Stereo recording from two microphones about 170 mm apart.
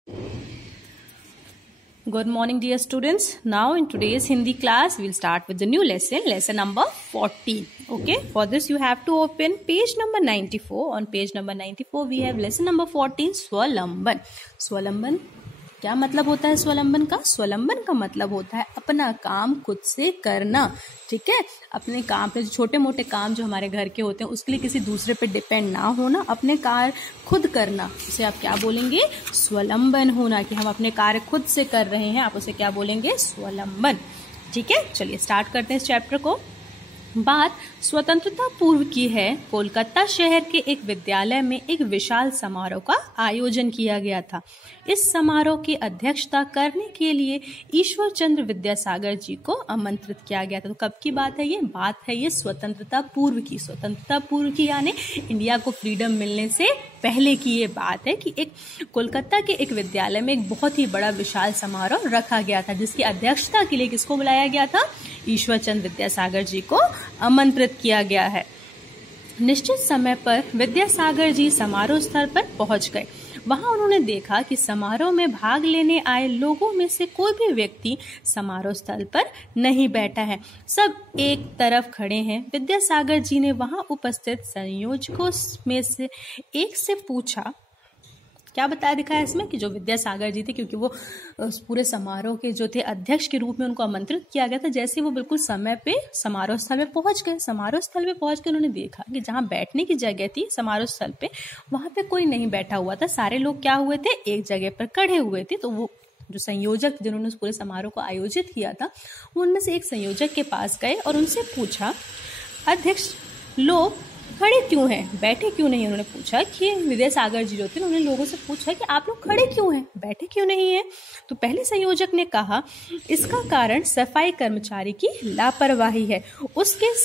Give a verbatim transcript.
Good morning dear students. Now in today's Hindi class we will start with the new lesson, lesson number fourteen. Okay, for this you have to open page number ninety-four. On page number ninety-four we have lesson number fourteen, स्वलंबन. स्वलंबन क्या मतलब होता है? स्वलंबन का स्वलंबन का मतलब होता है अपना काम खुद से करना. ठीक है, अपने काम पे छोटे मोटे काम जो हमारे घर के होते हैं उसके लिए किसी दूसरे पे डिपेंड ना होना, अपने कार्य खुद करना, उसे आप क्या बोलेंगे? स्वलंबन होना. कि हम अपने कार्य खुद से कर रहे हैं, आप उसे क्या बोलेंगे? स्वलंबन. ठीक है, चलिए स्टार्ट करते हैं इस चैप्टर को. बात स्वतंत्रता पूर्व की है. कोलकाता शहर के एक विद्यालय में एक विशाल समारोह का आयोजन किया गया था. इस समारोह की अध्यक्षता करने के लिए ईश्वर चंद्र विद्यासागर जी को आमंत्रित किया गया था. तो कब की बात है ये? बात है ये स्वतंत्रता पूर्व की. स्वतंत्रता पूर्व की यानी इंडिया को फ्रीडम मिलने से पहले की ये बात है कि एक कोलकाता के एक विद्यालय में एक बहुत ही बड़ा विशाल समारोह रखा गया था, जिसकी अध्यक्षता के लिए किसको बुलाया गया था? ईश्वर चंद्र विद्यासागर जी को आमंत्रित किया गया है. निश्चित समय पर विद्यासागर जी समारोह स्थल पर पहुंच गए. वहां उन्होंने देखा कि समारोह में भाग लेने आए लोगों में से कोई भी व्यक्ति समारोह स्थल पर नहीं बैठा है, सब एक तरफ खड़े हैं. विद्यासागर जी ने वहां उपस्थित संयोजकों में से एक से पूछा, क्या बताया दिखा है इसमें कि जो विद्यासागर जी थे, क्योंकि वो पूरे समारोह के जो थे अध्यक्ष के रूप में उनको आमंत्रित किया गया था, जैसे वो बिल्कुल समय पे समारोह स्थल में पहुंच गए. समारोह स्थल पे पहुंच के उन्होंने देखा कि जहां बैठने की जगह थी समारोह स्थल पे, वहां पे कोई नहीं बैठा हुआ था. सारे लोग क्या हुए थे? एक जगह पर खड़े हुए थे. तो वो जो संयोजक जिन्होंने उस पूरे समारोह को आयोजित किया था, वो उनमें से एक संयोजक के पास गए और उनसे पूछा, अध्यक्ष लोग खड़े क्यों हैं, बैठे क्यों नहीं? उन्होंने पूछा कि विद्यासागर जी जो थे उन्होंने लोगों से पूछा कि आप लोग खड़े क्यों हैं, बैठे क्यों नहीं हैं? तो पहले संयोजक ने कहा, इसका कारण सफाई कर्मचारी की लापरवाही है. उसके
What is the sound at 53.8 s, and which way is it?
A woman's voice, 5° right (ahead or behind).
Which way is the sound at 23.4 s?
Centre (ahead or behind).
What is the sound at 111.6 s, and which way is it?
A woman's voice, 5° right (ahead or behind).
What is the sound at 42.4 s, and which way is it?
A woman's voice, 5° right (ahead or behind).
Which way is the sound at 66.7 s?
10° left (ahead or behind).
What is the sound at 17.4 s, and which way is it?
A woman's voice, 10° left (ahead or behind).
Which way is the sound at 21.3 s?
20° left (ahead or behind).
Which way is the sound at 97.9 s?
Centre (ahead or behind).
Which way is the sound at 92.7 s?
Centre (ahead or behind).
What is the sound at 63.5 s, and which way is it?
A woman's voice, 5° left (ahead or behind).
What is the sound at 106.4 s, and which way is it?
A woman's voice, 15° left (ahead or behind).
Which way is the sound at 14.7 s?
15° left (ahead or behind).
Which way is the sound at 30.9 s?
15° left (ahead or behind).